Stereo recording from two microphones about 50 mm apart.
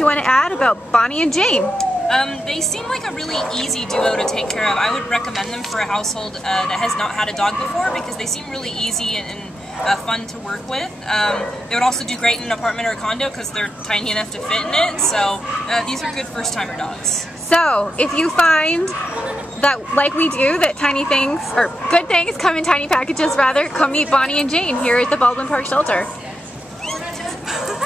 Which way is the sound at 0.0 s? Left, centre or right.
Left.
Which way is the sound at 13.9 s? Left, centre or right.
Centre.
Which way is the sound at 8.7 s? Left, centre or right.
Centre.